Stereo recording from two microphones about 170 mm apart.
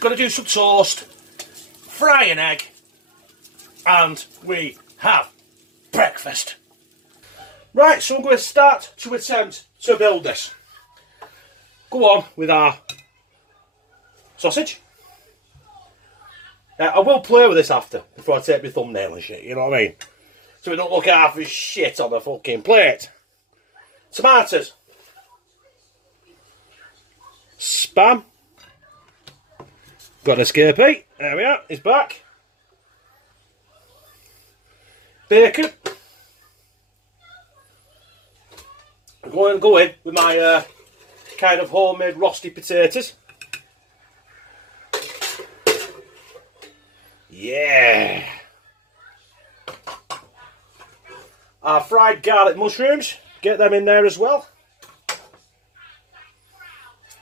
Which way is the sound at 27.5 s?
50° right (ahead or behind).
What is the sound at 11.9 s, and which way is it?
Speech, 65° right (ahead or behind).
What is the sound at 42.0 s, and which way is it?
Speech, 60° right (ahead or behind).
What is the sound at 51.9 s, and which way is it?
Speech, 60° right (ahead or behind).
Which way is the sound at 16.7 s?
70° right (ahead or behind).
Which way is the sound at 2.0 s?
55° right (ahead or behind).